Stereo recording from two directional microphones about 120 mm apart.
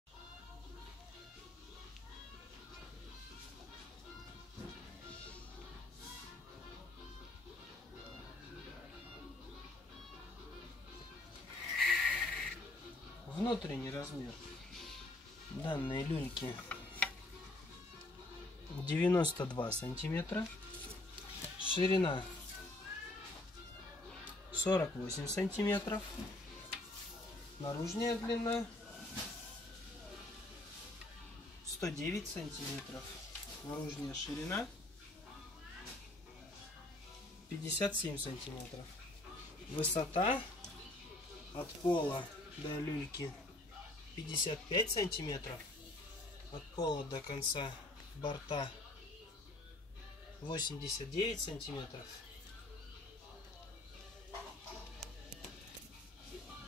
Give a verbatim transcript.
Внутренний размер данной люльки девяносто два сантиметра, ширина сорок восемь сантиметров, наружная длина сто девять сантиметров, наружная ширина пятьдесят семь сантиметров, высота от пола до люльки пятьдесят пять сантиметров, от пола до конца борта восемьдесят девять сантиметров,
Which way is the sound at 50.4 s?
35° left (ahead or behind).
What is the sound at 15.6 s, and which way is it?
Speech, 40° left (ahead or behind).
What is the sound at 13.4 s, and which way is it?
Speech, 30° left (ahead or behind).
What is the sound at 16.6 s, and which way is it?
Tick-tock, 10° left (ahead or behind).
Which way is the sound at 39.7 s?
50° left (ahead or behind).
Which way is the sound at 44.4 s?
35° left (ahead or behind).